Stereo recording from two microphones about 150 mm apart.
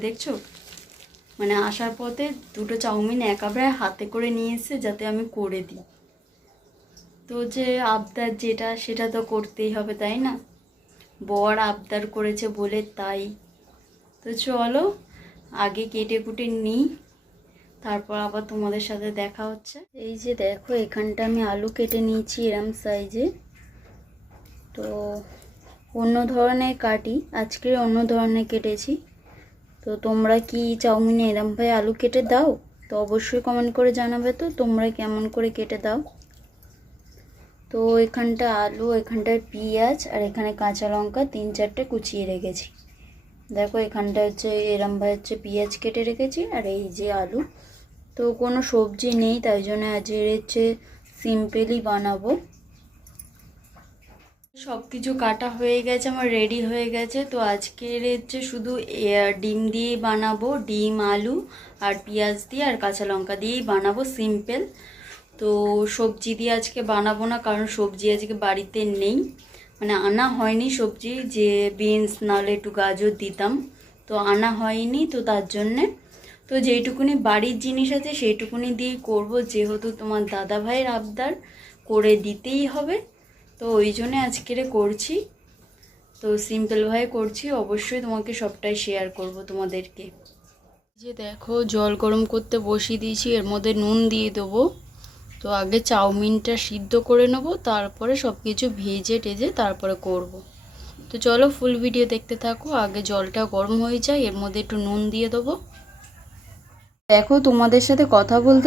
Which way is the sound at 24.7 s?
15° right (ahead or behind).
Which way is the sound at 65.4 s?
5° left (ahead or behind).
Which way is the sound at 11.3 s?
10° left (ahead or behind).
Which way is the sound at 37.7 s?
20° right (ahead or behind).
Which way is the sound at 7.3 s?
5° left (ahead or behind).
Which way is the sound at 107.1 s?
20° right (ahead or behind).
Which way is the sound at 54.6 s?
Centre (ahead or behind).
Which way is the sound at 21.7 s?
15° right (ahead or behind).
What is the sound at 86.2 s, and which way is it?
Speech, 5° left (ahead or behind).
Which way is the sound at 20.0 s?
20° right (ahead or behind).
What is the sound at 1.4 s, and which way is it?
Speech, 5° left (ahead or behind).